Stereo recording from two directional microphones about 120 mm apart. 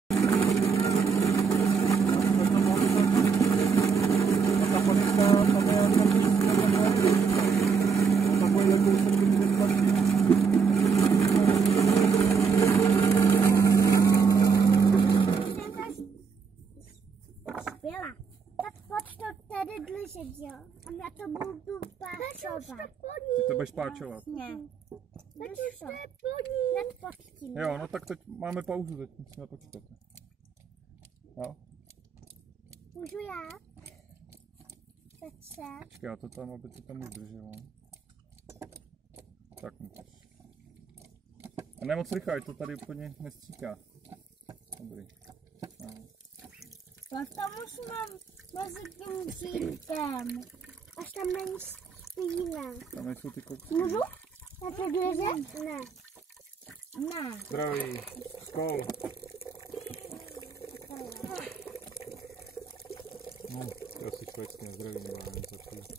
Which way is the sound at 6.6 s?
50° left (ahead or behind).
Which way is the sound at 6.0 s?
25° left (ahead or behind).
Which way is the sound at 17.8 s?
5° left (ahead or behind).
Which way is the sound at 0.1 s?
25° left (ahead or behind).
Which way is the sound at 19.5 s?
10° left (ahead or behind).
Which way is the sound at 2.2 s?
25° left (ahead or behind).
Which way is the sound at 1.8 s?
25° left (ahead or behind).